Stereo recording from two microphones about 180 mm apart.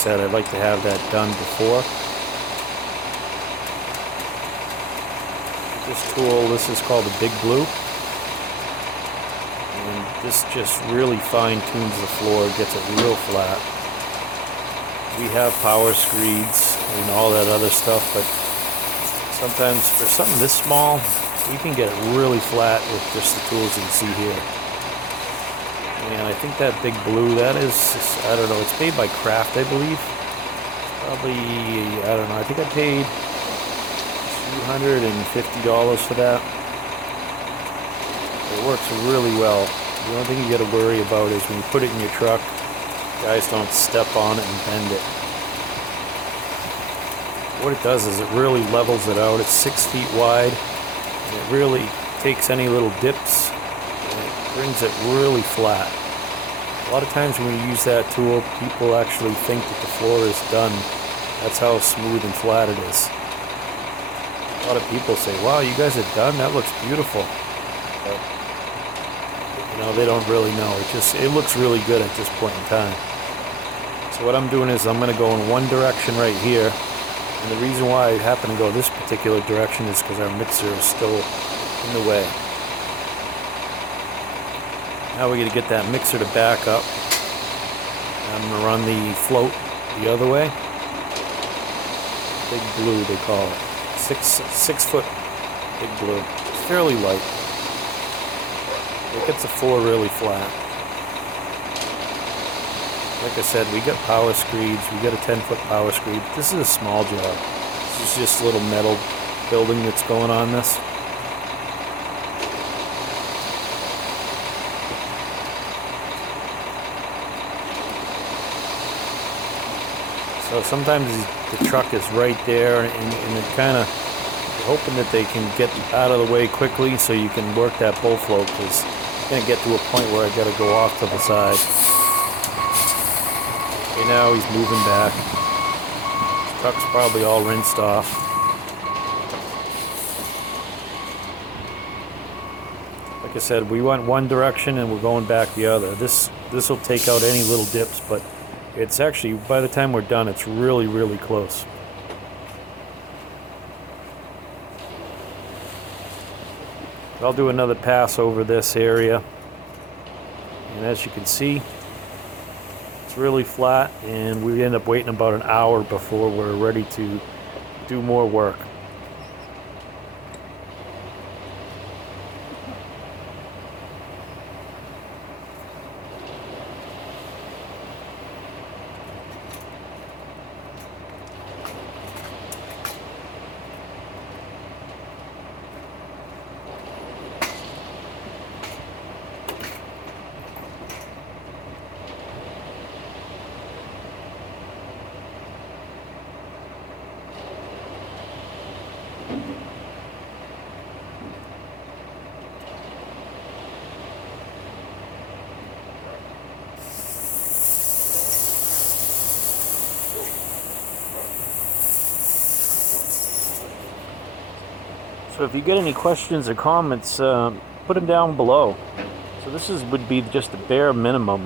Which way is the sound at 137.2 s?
15° right (ahead or behind).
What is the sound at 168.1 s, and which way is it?
Speech, 25° right (ahead or behind).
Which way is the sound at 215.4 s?
15° right (ahead or behind).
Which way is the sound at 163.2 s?
15° right (ahead or behind).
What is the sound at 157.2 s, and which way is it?
Speech, 15° right (ahead or behind).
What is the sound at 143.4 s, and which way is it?
Speech, 15° right (ahead or behind).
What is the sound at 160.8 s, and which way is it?
Speech, 15° right (ahead or behind).